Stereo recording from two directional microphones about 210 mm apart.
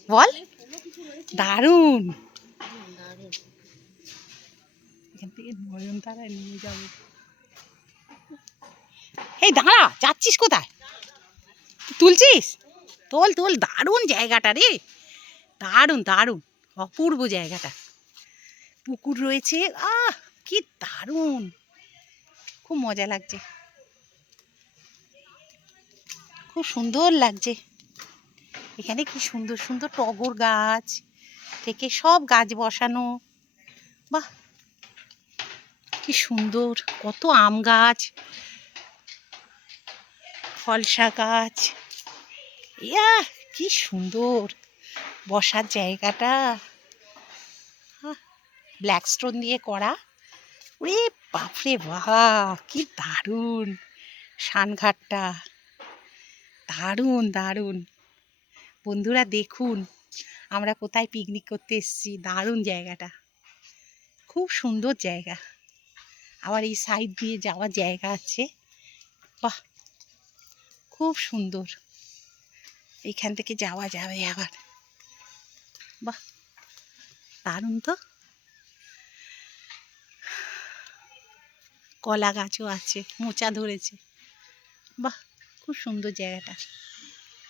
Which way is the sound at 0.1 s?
Centre (ahead or behind).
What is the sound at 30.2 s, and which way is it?
Speech, 5° left (ahead or behind).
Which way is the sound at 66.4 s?
10° left (ahead or behind).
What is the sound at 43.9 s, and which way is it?
A woman's voice, 10° left (ahead or behind).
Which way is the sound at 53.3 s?
10° left (ahead or behind).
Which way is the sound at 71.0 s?
Centre (ahead or behind).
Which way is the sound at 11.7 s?
5° left (ahead or behind).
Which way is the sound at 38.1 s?
55° right (ahead or behind).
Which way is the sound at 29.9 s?
30° left (ahead or behind).